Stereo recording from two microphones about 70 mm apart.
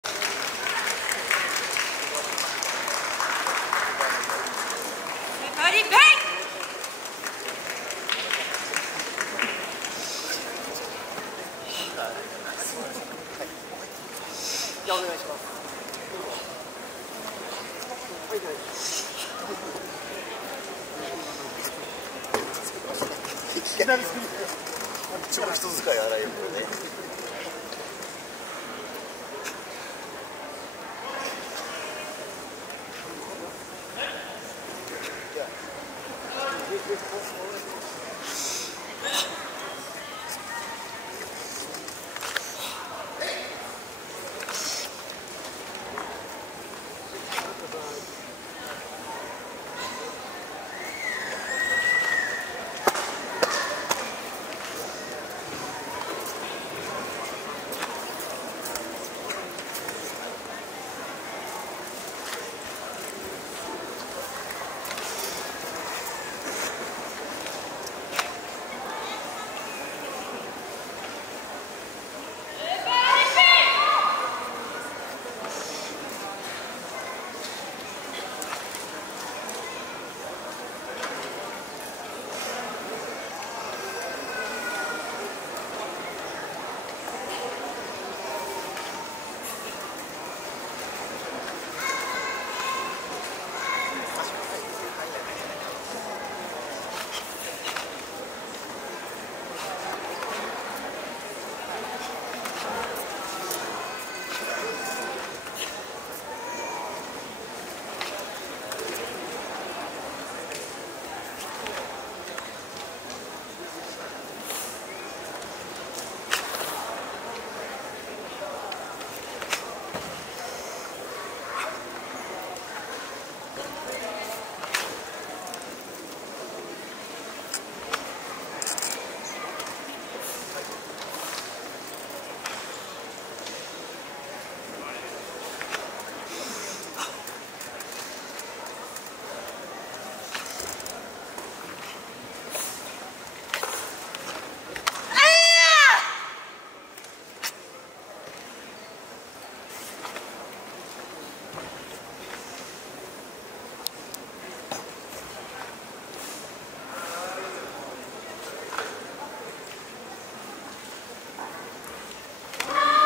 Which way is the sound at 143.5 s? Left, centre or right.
Centre.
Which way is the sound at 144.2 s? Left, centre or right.
Centre.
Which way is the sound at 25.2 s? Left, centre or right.
Left.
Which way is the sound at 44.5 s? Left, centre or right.
Centre.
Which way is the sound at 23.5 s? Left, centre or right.
Left.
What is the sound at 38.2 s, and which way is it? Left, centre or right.
Snort, centre.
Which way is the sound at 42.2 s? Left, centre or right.
Centre.